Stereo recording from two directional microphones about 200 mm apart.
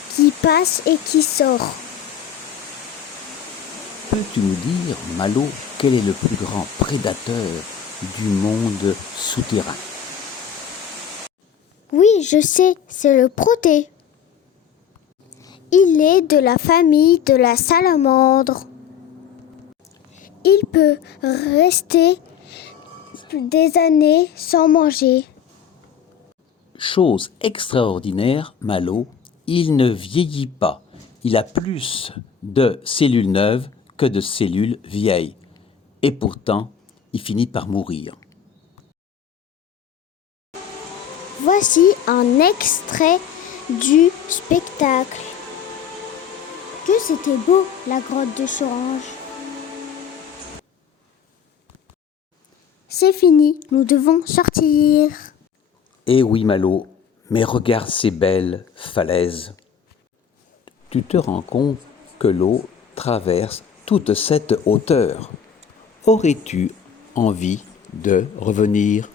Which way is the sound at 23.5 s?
55° left (ahead or behind).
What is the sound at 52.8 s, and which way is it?
Speech, 50° left (ahead or behind).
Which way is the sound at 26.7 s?
25° left (ahead or behind).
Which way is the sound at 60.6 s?
30° left (ahead or behind).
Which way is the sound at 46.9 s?
40° left (ahead or behind).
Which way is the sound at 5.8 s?
25° left (ahead or behind).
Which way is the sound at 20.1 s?
45° left (ahead or behind).